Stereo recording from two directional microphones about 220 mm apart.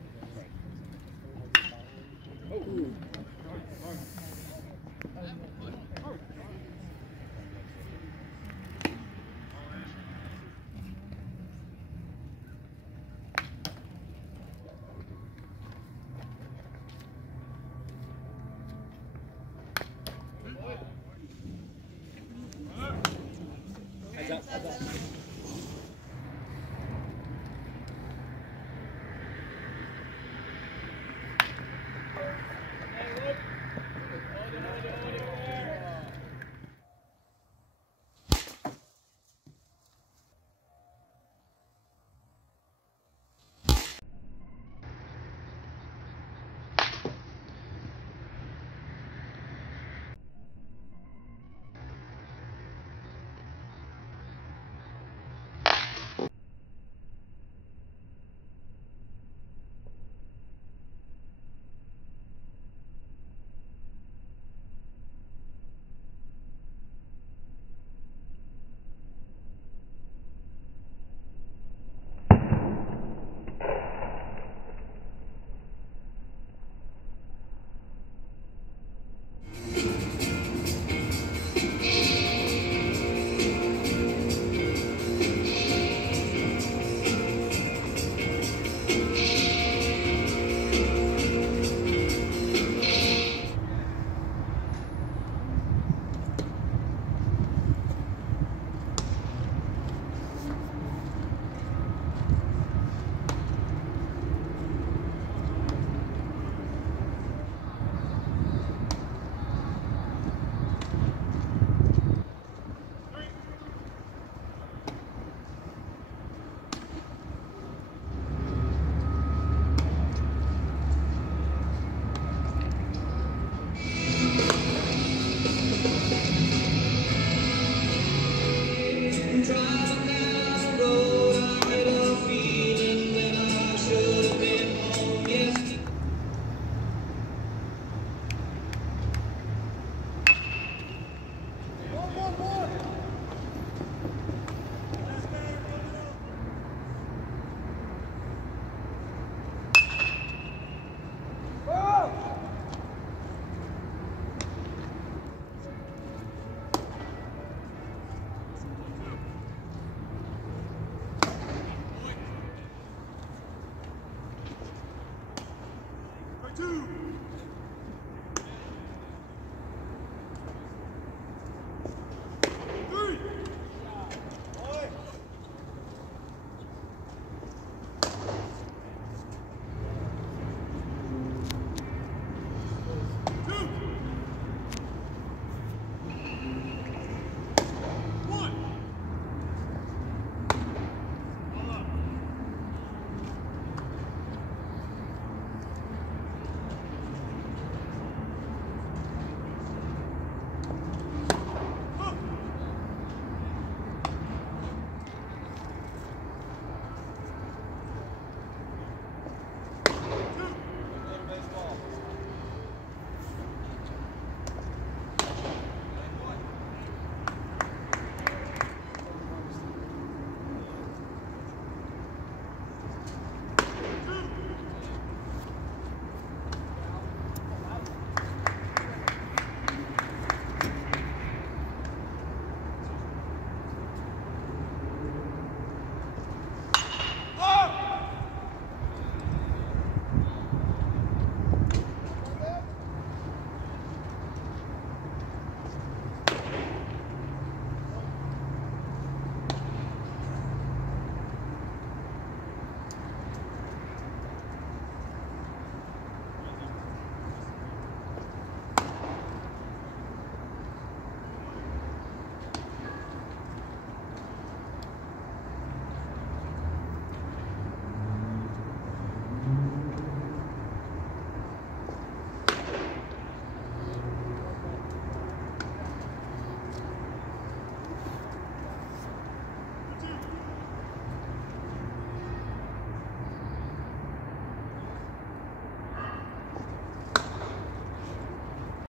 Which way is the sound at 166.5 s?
20° left (ahead or behind).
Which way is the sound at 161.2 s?
5° right (ahead or behind).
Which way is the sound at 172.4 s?
5° right (ahead or behind).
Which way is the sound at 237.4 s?
10° left (ahead or behind).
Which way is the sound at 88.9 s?
30° left (ahead or behind).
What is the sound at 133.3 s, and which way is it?
Music, 40° right (ahead or behind).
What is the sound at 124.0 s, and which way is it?
Music, 40° right (ahead or behind).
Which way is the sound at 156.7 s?
15° right (ahead or behind).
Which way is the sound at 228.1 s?
20° left (ahead or behind).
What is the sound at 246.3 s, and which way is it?
Fireworks, 5° right (ahead or behind).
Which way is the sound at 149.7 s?
Centre (ahead or behind).